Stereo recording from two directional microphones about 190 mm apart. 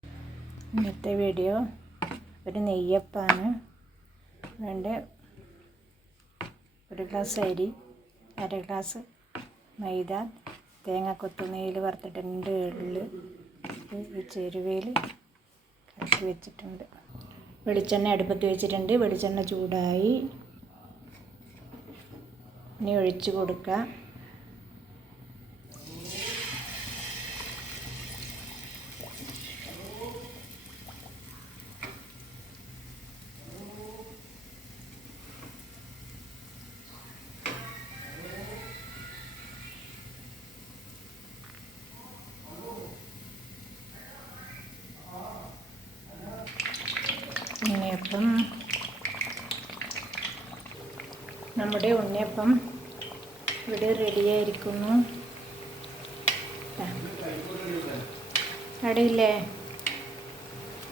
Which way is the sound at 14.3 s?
Centre (ahead or behind).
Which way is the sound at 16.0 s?
5° right (ahead or behind).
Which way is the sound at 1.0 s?
5° left (ahead or behind).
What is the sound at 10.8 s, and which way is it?
Speech, 5° left (ahead or behind).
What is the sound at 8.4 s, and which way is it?
Speech, 5° left (ahead or behind).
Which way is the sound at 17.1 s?
20° right (ahead or behind).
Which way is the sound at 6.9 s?
5° left (ahead or behind).